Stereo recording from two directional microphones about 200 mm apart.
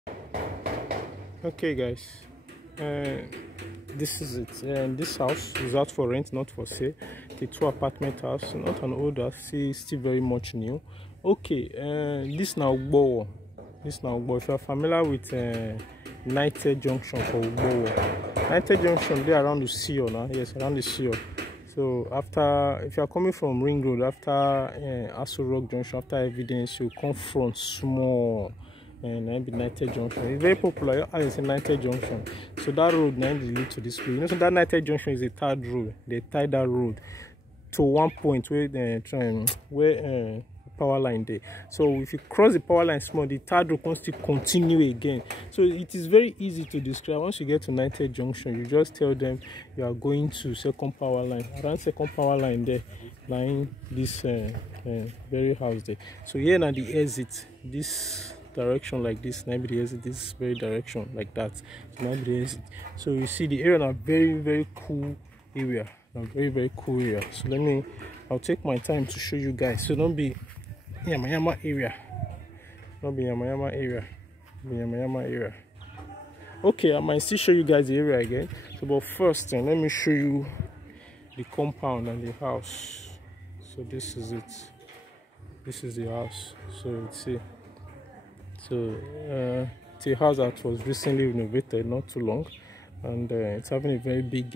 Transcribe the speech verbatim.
Okay guys, uh, this is it. And this house is out for rent, not for sale. The two apartment house, not an old house, see, still very much new. Okay, uh, this now Ugbowo. This now Ugbowo. If you are familiar with uh, United Junction for Ugbowo, United Junction, they are around the Sio now. Yes, around the Sio. So after, if you are coming from Ring Road, after uh, Aso Rock Junction, after Evidence, you come front small. And uh, United Junction. It's very popular as a United Junction. So that road now lead to this place. You know, so that United Junction is a third road. They tie that road to one point where the uh, where uh, power line there. So if you cross the power line small, the third road can still continue again. So it is very easy to describe. Once you get to United Junction, you just tell them you are going to second power line. Around second power line there, line this uh, uh, very house there. So here now the exit. This direction like this, now the exit, this very direction like that. So now the exit. So you see the area now very very cool area. Now very very cool area. So let me, I'll take my time to show you guys. So don't be Yamayama area. Don't be Yamayama area. Be Yamayama area. Okay, I might still show you guys the area again. So but first, uh, let me show you the compound and the house. So this is it. This is the house. So you see. So uh, it's a house that was recently renovated not too long, and uh, it's having a very big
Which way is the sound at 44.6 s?
25° left (ahead or behind).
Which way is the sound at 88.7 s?
5° left (ahead or behind).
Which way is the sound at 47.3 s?
25° left (ahead or behind).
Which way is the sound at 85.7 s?
Centre (ahead or behind).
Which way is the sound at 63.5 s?
10° left (ahead or behind).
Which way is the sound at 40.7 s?
10° left (ahead or behind).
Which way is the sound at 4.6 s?
25° left (ahead or behind).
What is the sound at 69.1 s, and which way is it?
Speech, 20° left (ahead or behind).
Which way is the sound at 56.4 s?
Centre (ahead or behind).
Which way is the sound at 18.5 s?
20° left (ahead or behind).